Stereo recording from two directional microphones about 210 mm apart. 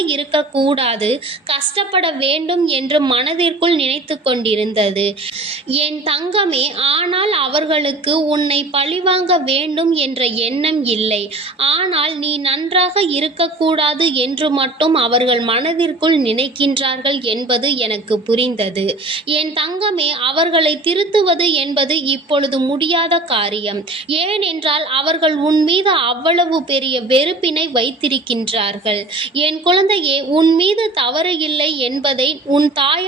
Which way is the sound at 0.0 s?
25° right (ahead or behind).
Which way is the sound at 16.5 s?
25° right (ahead or behind).